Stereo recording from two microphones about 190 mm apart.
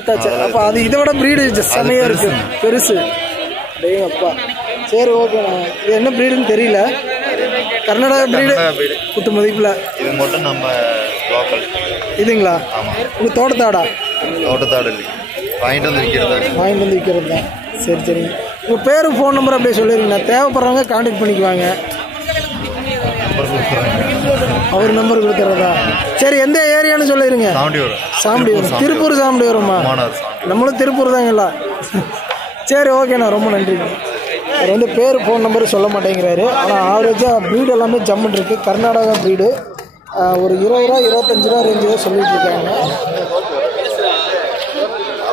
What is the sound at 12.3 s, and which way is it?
A man's voice, 20° left (ahead or behind).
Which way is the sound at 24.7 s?
25° left (ahead or behind).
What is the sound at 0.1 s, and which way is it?
A man's voice, 10° left (ahead or behind).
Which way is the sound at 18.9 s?
15° left (ahead or behind).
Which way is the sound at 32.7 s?
15° left (ahead or behind).